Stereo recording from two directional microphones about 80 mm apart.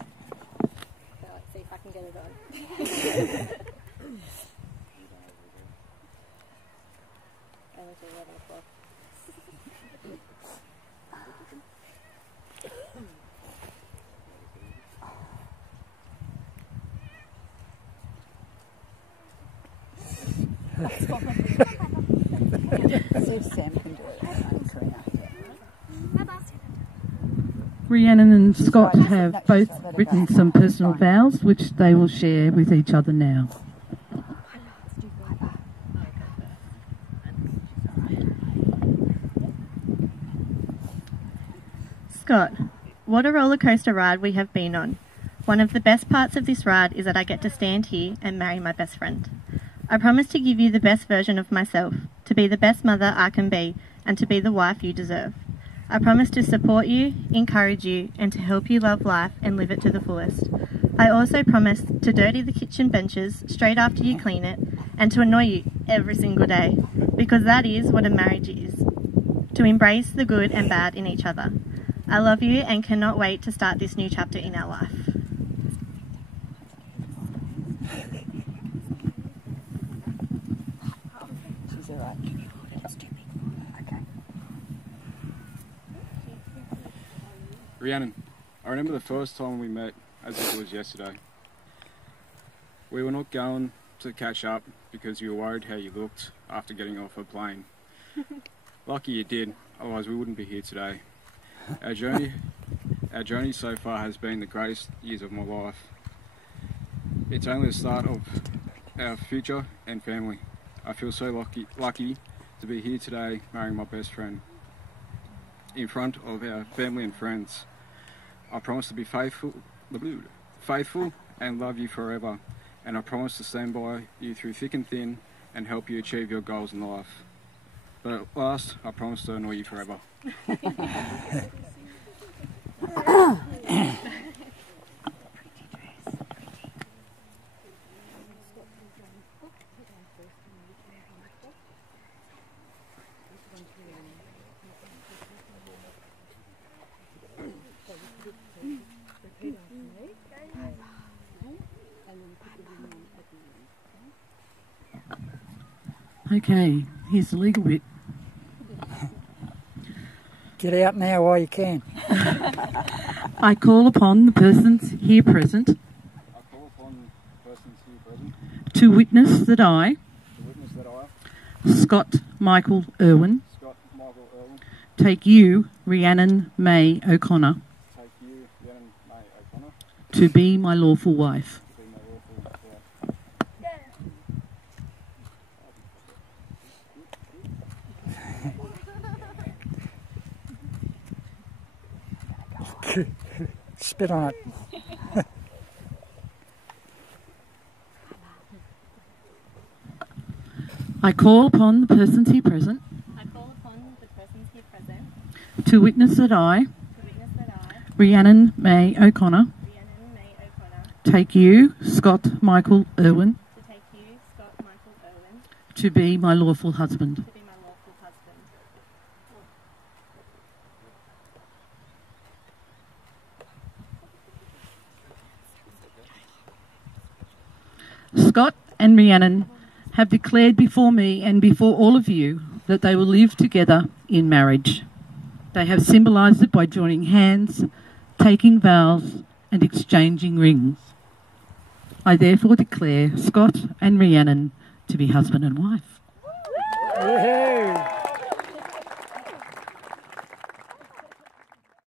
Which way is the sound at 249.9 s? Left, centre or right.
Left.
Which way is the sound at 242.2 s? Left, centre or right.
Centre.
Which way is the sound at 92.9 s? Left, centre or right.
Right.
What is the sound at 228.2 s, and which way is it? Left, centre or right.
Speech, centre.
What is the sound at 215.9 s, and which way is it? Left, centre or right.
Speech, centre.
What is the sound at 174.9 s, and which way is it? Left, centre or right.
Speech, centre.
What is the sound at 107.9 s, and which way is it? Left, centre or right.
Speech, left.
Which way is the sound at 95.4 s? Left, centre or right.
Centre.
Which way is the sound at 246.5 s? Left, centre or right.
Centre.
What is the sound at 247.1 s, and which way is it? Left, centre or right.
Speech, left.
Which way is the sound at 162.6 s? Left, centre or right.
Left.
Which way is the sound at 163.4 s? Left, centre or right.
Centre.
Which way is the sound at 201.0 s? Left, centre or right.
Centre.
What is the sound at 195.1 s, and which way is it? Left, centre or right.
Speech, left.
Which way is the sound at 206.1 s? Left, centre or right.
Centre.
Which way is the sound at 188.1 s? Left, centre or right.
Left.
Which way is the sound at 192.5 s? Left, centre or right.
Left.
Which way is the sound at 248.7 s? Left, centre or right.
Centre.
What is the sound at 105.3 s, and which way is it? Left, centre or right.
Speech, left.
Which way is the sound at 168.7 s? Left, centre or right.
Centre.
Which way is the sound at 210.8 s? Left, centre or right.
Centre.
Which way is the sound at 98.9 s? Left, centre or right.
Centre.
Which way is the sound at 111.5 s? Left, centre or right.
Left.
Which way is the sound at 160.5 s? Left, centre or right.
Left.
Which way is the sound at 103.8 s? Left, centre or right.
Centre.